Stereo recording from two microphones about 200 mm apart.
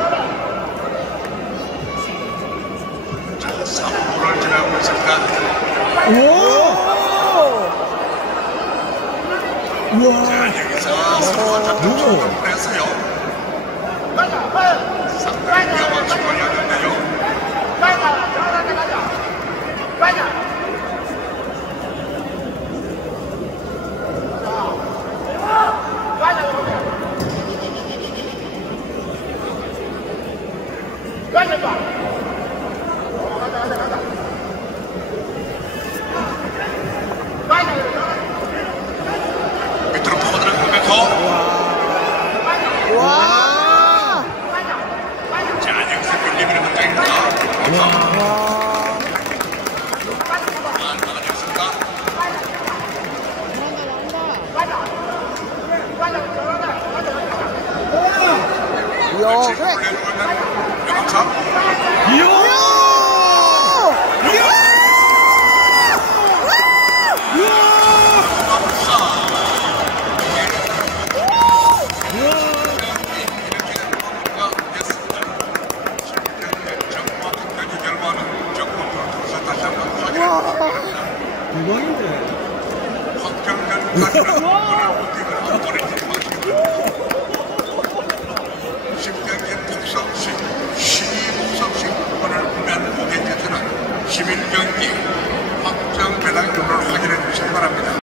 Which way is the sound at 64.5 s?
15° right (ahead or behind).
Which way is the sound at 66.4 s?
15° right (ahead or behind).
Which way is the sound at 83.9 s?
55° left (ahead or behind).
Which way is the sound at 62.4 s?
15° right (ahead or behind).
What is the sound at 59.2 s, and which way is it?
Speech, 20° right (ahead or behind).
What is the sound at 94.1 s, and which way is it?
A man's voice, centre (ahead or behind).